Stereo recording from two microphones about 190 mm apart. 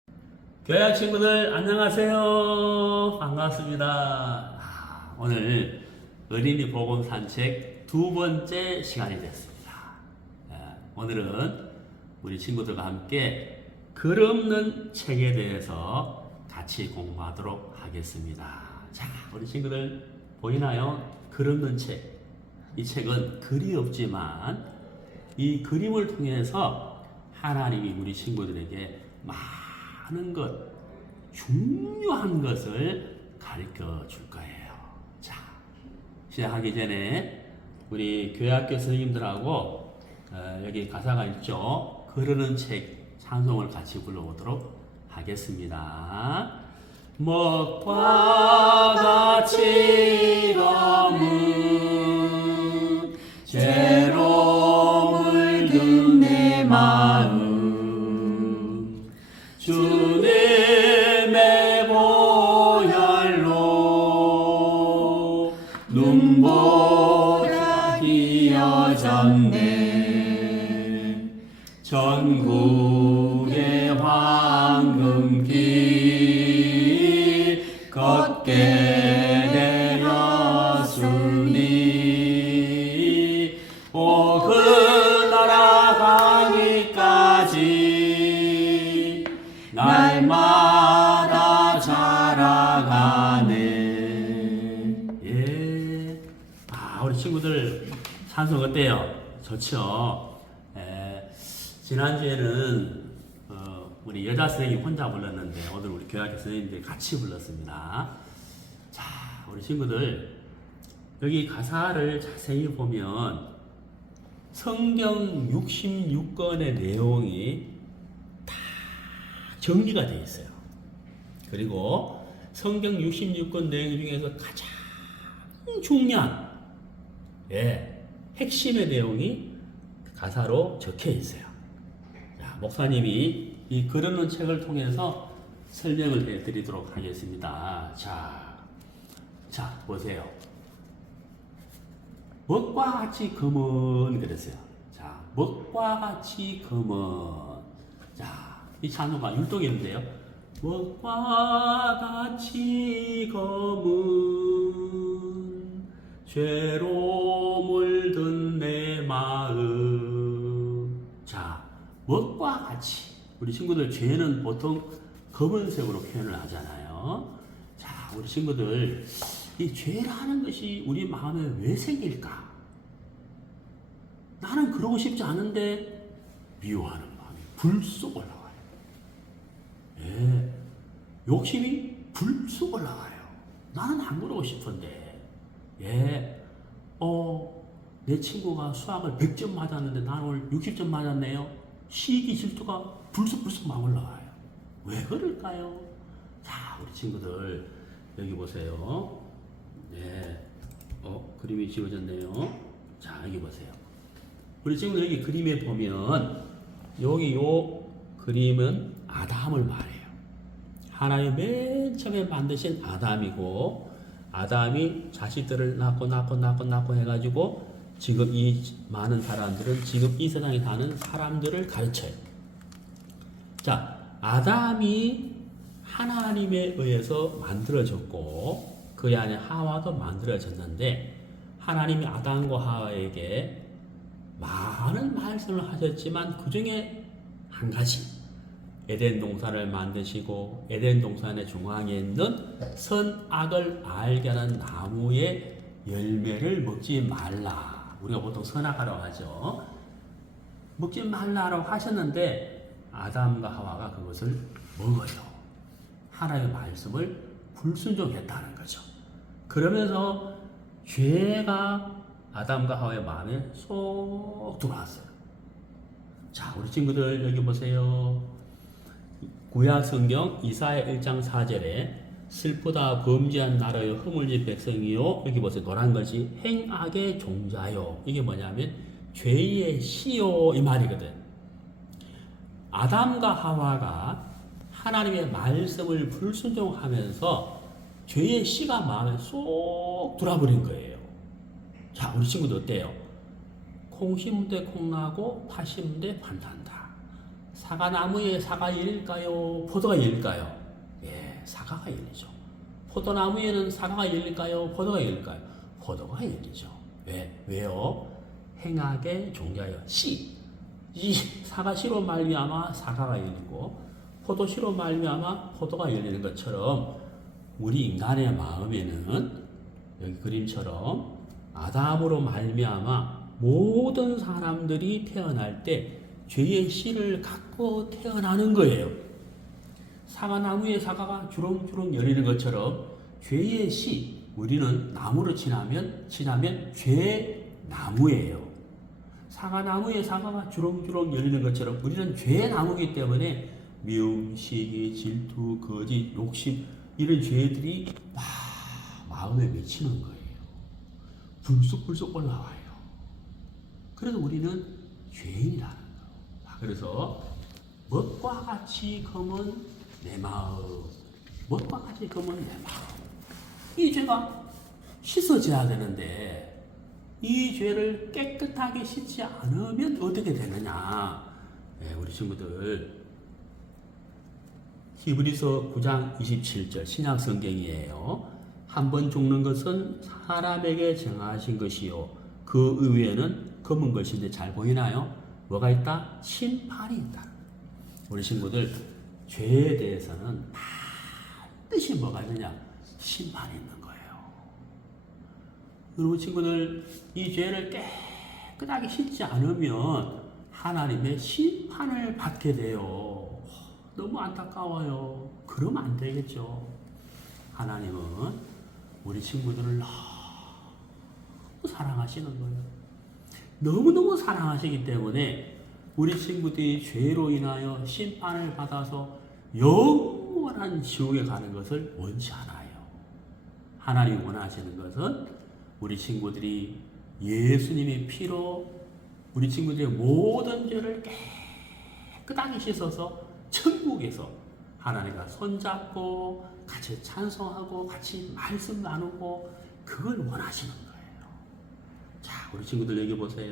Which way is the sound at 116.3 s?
30° right (ahead or behind).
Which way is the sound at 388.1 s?
25° right (ahead or behind).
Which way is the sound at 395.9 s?
15° right (ahead or behind).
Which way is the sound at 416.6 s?
15° right (ahead or behind).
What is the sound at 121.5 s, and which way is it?
A man's voice, 35° right (ahead or behind).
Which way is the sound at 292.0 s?
30° right (ahead or behind).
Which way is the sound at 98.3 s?
5° right (ahead or behind).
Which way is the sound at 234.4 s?
30° right (ahead or behind).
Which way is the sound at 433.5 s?
10° right (ahead or behind).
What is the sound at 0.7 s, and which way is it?
Speech, 10° right (ahead or behind).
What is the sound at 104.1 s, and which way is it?
A man's voice, 10° right (ahead or behind).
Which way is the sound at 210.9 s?
35° right (ahead or behind).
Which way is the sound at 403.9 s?
10° right (ahead or behind).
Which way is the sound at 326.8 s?
30° right (ahead or behind).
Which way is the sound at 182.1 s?
15° right (ahead or behind).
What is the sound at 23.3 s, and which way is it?
Speech, 15° right (ahead or behind).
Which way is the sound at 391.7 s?
10° right (ahead or behind).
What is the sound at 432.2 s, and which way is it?
A man's voice, 10° right (ahead or behind).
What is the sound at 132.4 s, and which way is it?
A man's voice, 35° right (ahead or behind).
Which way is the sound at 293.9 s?
25° right (ahead or behind).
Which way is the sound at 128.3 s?
35° right (ahead or behind).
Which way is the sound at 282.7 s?
30° right (ahead or behind).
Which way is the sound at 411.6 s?
10° right (ahead or behind).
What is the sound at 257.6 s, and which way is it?
A man's voice, 15° right (ahead or behind).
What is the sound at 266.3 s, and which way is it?
Speech, 15° right (ahead or behind).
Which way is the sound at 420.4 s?
10° right (ahead or behind).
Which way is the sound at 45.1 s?
10° right (ahead or behind).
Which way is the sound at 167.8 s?
15° right (ahead or behind).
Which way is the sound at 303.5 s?
25° right (ahead or behind).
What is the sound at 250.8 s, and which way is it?
A man's voice, 15° right (ahead or behind).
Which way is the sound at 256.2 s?
15° right (ahead or behind).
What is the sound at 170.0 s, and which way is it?
Speech, 15° right (ahead or behind).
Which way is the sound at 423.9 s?
10° right (ahead or behind).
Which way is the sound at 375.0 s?
20° right (ahead or behind).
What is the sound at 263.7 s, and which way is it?
Speech, 20° right (ahead or behind).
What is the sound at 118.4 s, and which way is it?
Gasp, 40° right (ahead or behind).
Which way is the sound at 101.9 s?
15° right (ahead or behind).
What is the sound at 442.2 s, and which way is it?
A man's voice, 15° right (ahead or behind).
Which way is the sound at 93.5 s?
Centre (ahead or behind).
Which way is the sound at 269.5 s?
20° right (ahead or behind).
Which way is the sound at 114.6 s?
20° right (ahead or behind).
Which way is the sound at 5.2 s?
15° right (ahead or behind).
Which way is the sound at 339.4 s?
15° right (ahead or behind).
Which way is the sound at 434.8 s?
10° right (ahead or behind).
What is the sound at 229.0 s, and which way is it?
A man's voice, 30° right (ahead or behind).